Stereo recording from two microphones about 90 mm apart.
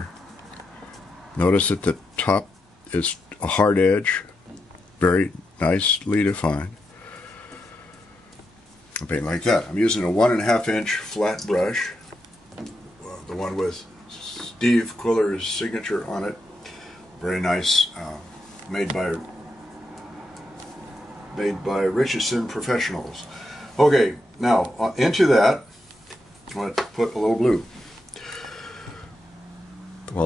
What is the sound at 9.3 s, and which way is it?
Speech, 5° left (ahead or behind).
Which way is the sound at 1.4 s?
15° left (ahead or behind).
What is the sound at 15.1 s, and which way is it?
Speech, 5° left (ahead or behind).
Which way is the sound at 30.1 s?
15° left (ahead or behind).